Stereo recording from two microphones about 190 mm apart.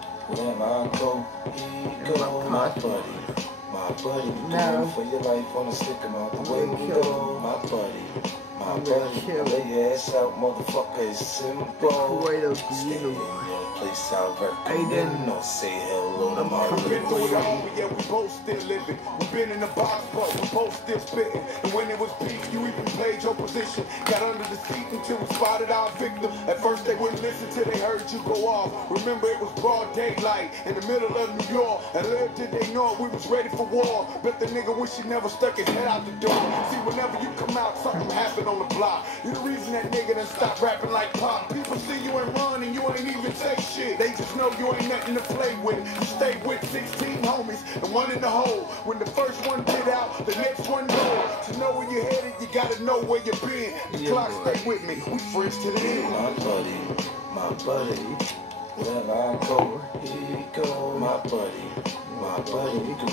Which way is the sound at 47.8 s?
35° left (ahead or behind).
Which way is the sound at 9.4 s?
35° left (ahead or behind).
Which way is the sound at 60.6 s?
35° left (ahead or behind).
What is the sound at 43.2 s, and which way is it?
Music, 35° left (ahead or behind).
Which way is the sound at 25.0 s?
35° left (ahead or behind).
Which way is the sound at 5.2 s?
35° left (ahead or behind).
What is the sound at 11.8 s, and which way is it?
Music, 35° left (ahead or behind).